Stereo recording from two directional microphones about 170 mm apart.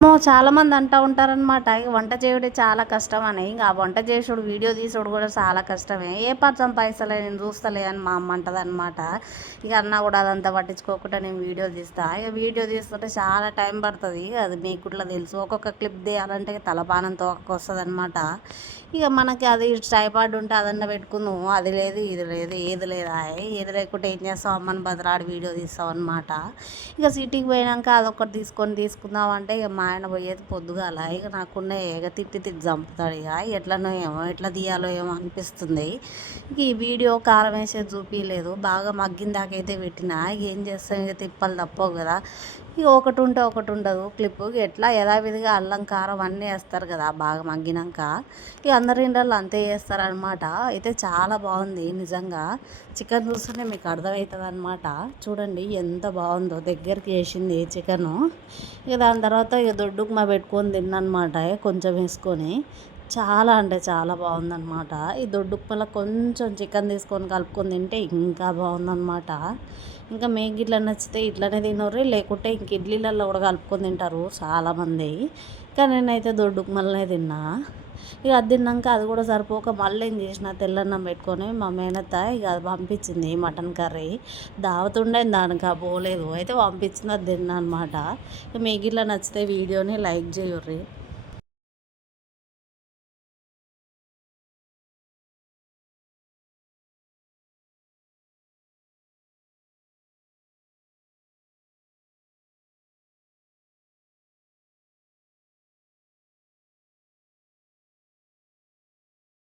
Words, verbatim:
చాలామంది అంటూ ఉంటారనమాట, వంట చేయడే చాలా కష్టం అని. ఇంకా ఆ వంట చేసుడు వీడియో తీసుడు కూడా చాలా కష్టమే. ఏ పచ్చం పైసలే నేను చూస్తలే అని మా అమ్మ అంటది అనమాట. ఇక అన్న కూడా అదంతా పట్టించుకోకుండా నేను వీడియో తీస్తా. ఇక వీడియో తీస్తుంటే చాలా టైం పడుతుంది, అది మీకు కూడా తెలుసు. ఒక్కొక్క క్లిప్ తీయాలంటే తలపానం తోకకు వస్తుంది అనమాట. ఇక మనకి అది ట్రైపాడ్ ఉంటే అదన్న పెట్టుకుందాము, అది లేదు ఇది లేదు ఏది లేదా ఏది లేకుంటే ఏం చేస్తాం, అమ్మని బదిలాడి వీడియో తీస్తాం అనమాట. ఇక సిటీకి పోయినాక అదొకటి తీసుకొని తీసుకుందాం అంటే ఇక మా ఆయన పోయేది పొద్దుగాల. ఇక నాకున్న ఇక తిట్టి తిట్టి చంపుతాడు. ఇక ఎట్లనో ఏమో ఎట్లా తీయాలో ఏమో అనిపిస్తుంది. ఇక ఈ వీడియో కారం వేసేది చూపించలేదు, బాగా మగ్గిన దాకైతే పెట్టినా. ఇక ఏం చేస్తాం, ఇక తిప్పలు తప్పవు కదా. ఇక ఒకటి ఉంటే ఒకటి ఉండదు క్లిప్. ఎట్లా యథావిధిగా అల్లం కారం అన్నీ వేస్తారు కదా బాగా మగ్గినాక. ఇక అందరి ఇండ్లలో అంతే చేస్తారనమాట. అయితే చాలా బాగుంది నిజంగా. చికెన్ చూస్తేనే మీకు అర్థమవుతుంది అనమాట. చూడండి ఎంత బాగుందో, దగ్గరికి వేసింది చికెను. ఇక దాని తర్వాత ఇక దొడ్డుకు మా పెట్టుకొని తిన్నమాట, కొంచెం వేసుకొని. చాలా అంటే చాలా బాగుందన్నమాట. ఈ దొడ్డుప్పల కొంచెం చికెన్ తీసుకొని కలుపుకొని తింటే ఇంకా బాగుందన్నమాట. ఇంకా మీకు ఇట్లా నచ్చితే ఇట్లనే తినరు, లేకుంటే ఇంక ఇడ్లీలలో కూడా కలుపుకొని తింటారు చాలామంది. కానీ నేనైతే దొడ్డుప్పలనే తిన్నా. ఇక అది తిన్నాక అది కూడా సరిపోక మళ్ళీ ఏం చేసిన, తెల్లన్నం పెట్టుకొని మా మేనత్త ఇక అది పంపించింది మటన్ కర్రీ. దావతుండే దానికి ఆ పోలేదు, అయితే పంపించింది, అది తిన్నా అనమాట. ఇక మీకు ఇట్లా నచ్చితే వీడియోని లైక్ చేయుర్రి.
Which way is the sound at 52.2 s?
10° right (ahead or behind).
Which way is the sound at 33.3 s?
30° right (ahead or behind).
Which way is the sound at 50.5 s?
30° right (ahead or behind).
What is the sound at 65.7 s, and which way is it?
A woman's voice, 30° right (ahead or behind).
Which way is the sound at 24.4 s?
15° right (ahead or behind).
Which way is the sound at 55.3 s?
30° right (ahead or behind).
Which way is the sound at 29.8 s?
15° right (ahead or behind).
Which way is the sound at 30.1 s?
30° right (ahead or behind).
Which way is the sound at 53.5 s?
30° right (ahead or behind).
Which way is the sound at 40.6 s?
10° right (ahead or behind).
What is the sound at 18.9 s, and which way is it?
A woman's voice, 35° right (ahead or behind).